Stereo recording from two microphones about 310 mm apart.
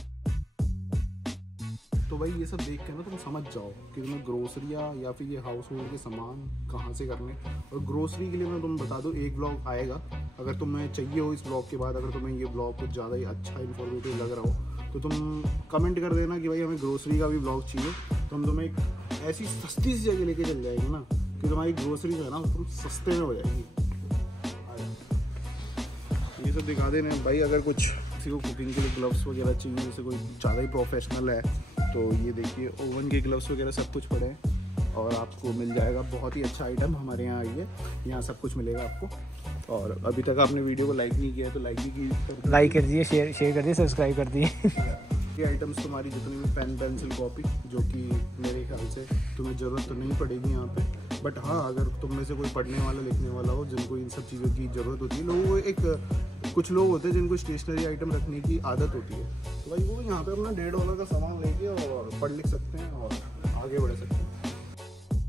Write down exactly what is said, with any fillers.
तो भाई ये सब देख के ना तुम समझ जाओ कि तुम्हें ग्रोसरिया या फिर ये हाउस होल्ड के सामान कहाँ से करने। और ग्रोसरी के लिए मैं तुम्हें बता दूँ, एक ब्लॉग आएगा अगर तुम्हें चाहिए हो इस ब्लॉग के बाद। अगर तुम्हें ये ब्लॉग कुछ ज़्यादा ही अच्छा इन्फॉर्मेटिव लग रहा हो तो तुम कमेंट कर देना कि भाई हमें ग्रोसरी का भी ब्लॉग चाहिए। तो हम तुम्हें एक ऐसी सस्ती सी जगह लेके चल जाएंगे ना कि तुम्हारी ग्रोसरी जो है ना तुम सस्ते में हो जाएगी। ये सब दिखा देना भाई। अगर कुछ किसी को कुकिंग के लिए ग्लव्स वगैरह चाहिए, जैसे कोई ज़्यादा ही प्रोफेशनल है, तो ये देखिए ओवन के ग्लव्स वगैरह सब कुछ पड़े हैं और आपको मिल जाएगा। बहुत ही अच्छा आइटम हमारे यहाँ आई है, यहाँ सब कुछ मिलेगा आपको। और अभी तक आपने वीडियो को लाइक नहीं किया है तो लाइक भी की लाइक कर दीजिए, शेयर शेयर कर दीजिए, सब्सक्राइब कर दीजिए। ये आइटम्स तुम्हारी जितनी भी पेन पेंसिल कॉपी, जो कि मेरे ख्याल से तुम्हें ज़रूरत तो नहीं पड़ेगी यहाँ पे, बट हाँ अगर तुम में से कोई पढ़ने वाला लिखने वाला हो जिनको इन सब चीज़ों की ज़रूरत होती है, लोगों को एक कुछ लोग होते हैं जिनको स्टेशनरी आइटम रखने की आदत होती है, तो भाई वो यहाँ पे अपना डेढ़ डॉलर का सामान लेके और पढ़ लिख सकते हैं और आगे बढ़ सकते हैं।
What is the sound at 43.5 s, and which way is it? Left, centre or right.
Speech, centre.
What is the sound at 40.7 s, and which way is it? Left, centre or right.
Speech, centre.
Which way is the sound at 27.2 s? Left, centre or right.
Left.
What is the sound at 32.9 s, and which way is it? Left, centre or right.
Speech, left.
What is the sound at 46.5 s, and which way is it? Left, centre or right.
Speech, centre.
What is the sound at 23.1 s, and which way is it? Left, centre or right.
Music, centre.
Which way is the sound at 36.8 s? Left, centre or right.
Centre.